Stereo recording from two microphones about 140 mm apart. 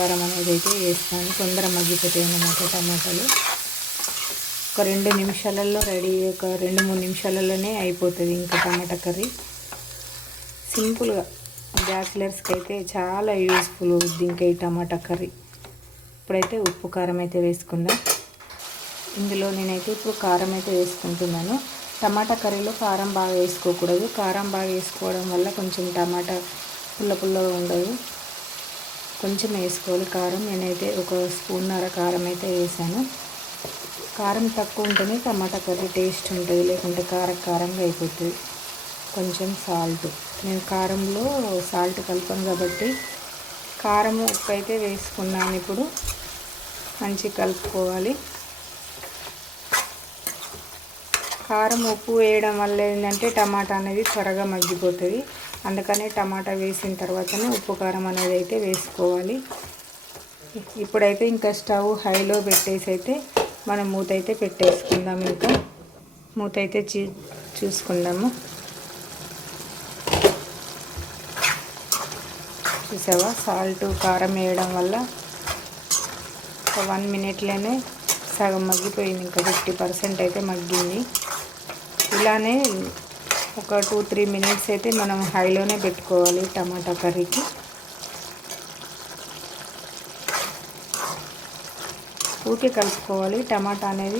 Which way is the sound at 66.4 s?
5° left (ahead or behind).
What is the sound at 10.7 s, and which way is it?
Stir, 10° left (ahead or behind).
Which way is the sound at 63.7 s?
5° left (ahead or behind).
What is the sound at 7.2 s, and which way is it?
Speech, 5° left (ahead or behind).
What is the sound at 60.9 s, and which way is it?
Speech, 10° left (ahead or behind).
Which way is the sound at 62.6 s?
10° left (ahead or behind).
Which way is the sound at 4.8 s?
5° left (ahead or behind).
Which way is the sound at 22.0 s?
20° left (ahead or behind).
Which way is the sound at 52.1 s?
5° left (ahead or behind).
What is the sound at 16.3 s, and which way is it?
Stir, 5° left (ahead or behind).